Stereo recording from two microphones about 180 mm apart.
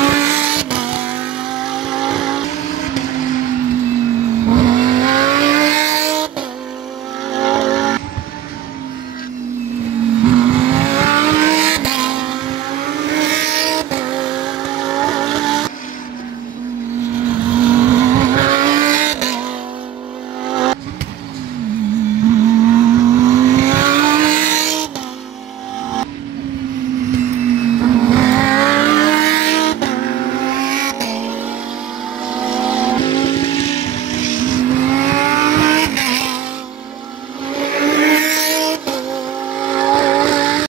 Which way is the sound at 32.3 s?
5° right (ahead or behind).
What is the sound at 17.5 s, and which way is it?
Vehicle, 10° right (ahead or behind).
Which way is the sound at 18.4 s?
45° right (ahead or behind).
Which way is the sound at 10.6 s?
35° right (ahead or behind).